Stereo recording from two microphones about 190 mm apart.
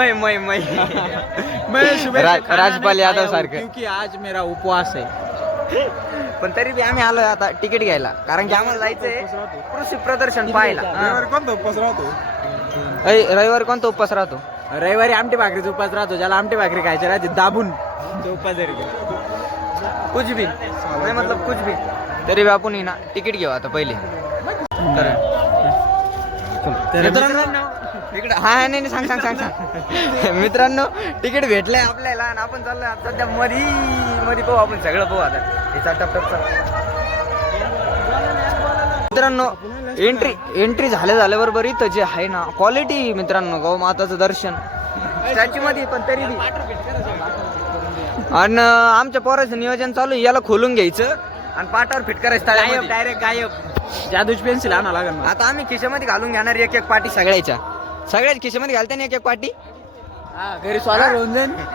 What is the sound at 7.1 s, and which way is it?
Speech, 20° left (ahead or behind).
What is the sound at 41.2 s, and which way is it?
Speech, 5° left (ahead or behind).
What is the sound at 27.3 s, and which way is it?
A man's voice, 25° left (ahead or behind).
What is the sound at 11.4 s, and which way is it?
Speech, 40° right (ahead or behind).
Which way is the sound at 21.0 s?
15° right (ahead or behind).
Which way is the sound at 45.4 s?
10° right (ahead or behind).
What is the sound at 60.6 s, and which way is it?
A woman's voice, 10° right (ahead or behind).